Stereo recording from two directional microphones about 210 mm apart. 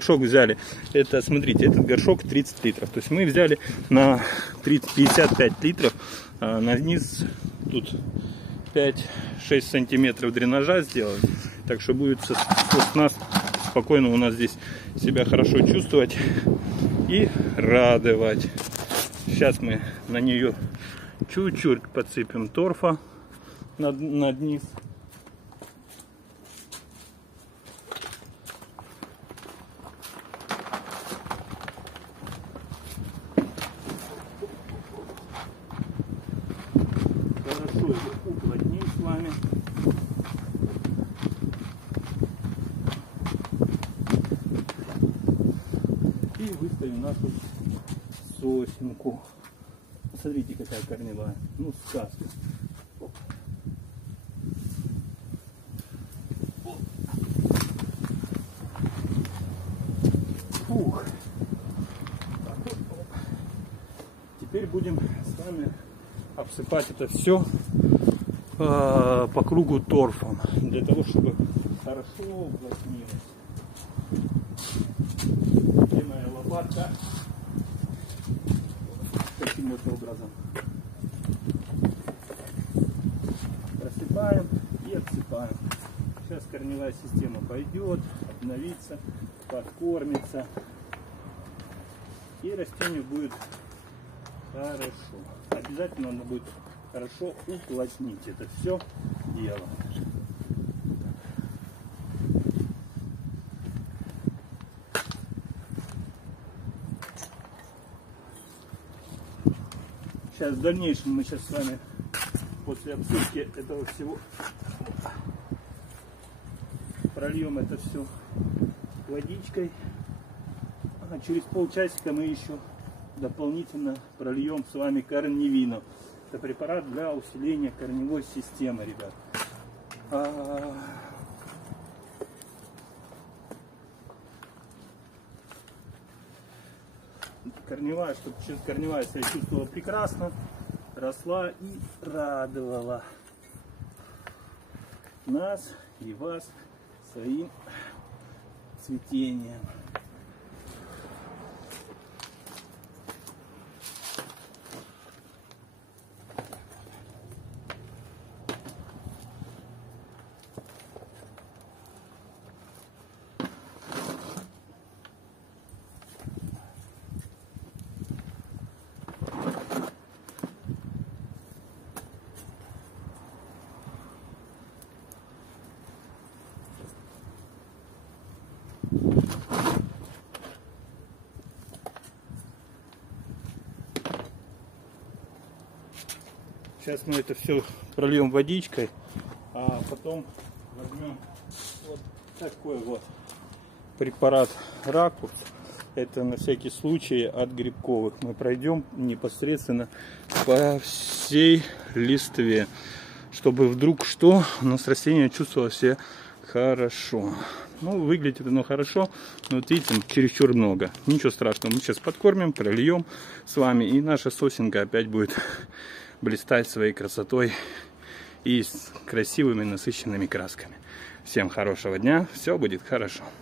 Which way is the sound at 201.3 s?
Centre (ahead or behind).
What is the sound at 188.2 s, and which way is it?
Speech, 5° right (ahead or behind).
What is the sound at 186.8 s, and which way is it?
Speech, 45° right (ahead or behind).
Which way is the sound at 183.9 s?
20° right (ahead or behind).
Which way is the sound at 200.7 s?
Centre (ahead or behind).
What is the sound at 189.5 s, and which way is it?
Speech, 40° left (ahead or behind).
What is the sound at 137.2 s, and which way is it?
Speech, 15° left (ahead or behind).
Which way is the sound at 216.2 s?
Centre (ahead or behind).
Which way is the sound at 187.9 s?
25° right (ahead or behind).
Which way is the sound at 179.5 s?
20° right (ahead or behind).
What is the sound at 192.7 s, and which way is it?
Speech, 30° left (ahead or behind).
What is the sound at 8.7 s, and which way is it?
Speech, 20° left (ahead or behind).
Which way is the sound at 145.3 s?
20° left (ahead or behind).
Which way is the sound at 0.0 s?
20° left (ahead or behind).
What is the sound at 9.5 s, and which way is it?
Speech, centre (ahead or behind).